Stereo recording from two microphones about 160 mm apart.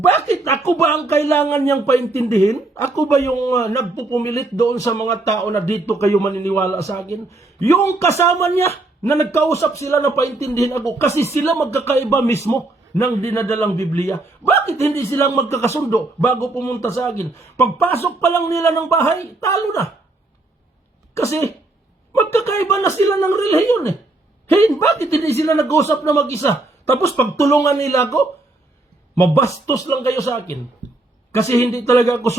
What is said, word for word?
Bakit ako ba ang kailangan niyang paintindihin? Ako ba yung uh, nagpupumilit doon sa mga tao na dito kayo maniniwala sa akin? Yung kasama niya na nagkausap sila na paintindihin ako kasi sila magkakaiba mismo ng dinadalang Biblia. Bakit hindi silang magkakasundo bago pumunta sa akin? Pagpasok pa lang nila ng bahay, talo na. Kasi magkakaiba na sila ng relihiyon eh. Hey, bakit hindi sila nag-usap na mag-isa? Tapos pagtulungan nila ako, mabastos lang kayo sa akin. Kasi hindi talaga ako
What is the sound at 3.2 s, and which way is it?
Speech, 20° left (ahead or behind).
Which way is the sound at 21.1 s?
20° left (ahead or behind).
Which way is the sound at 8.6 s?
15° left (ahead or behind).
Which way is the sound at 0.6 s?
15° left (ahead or behind).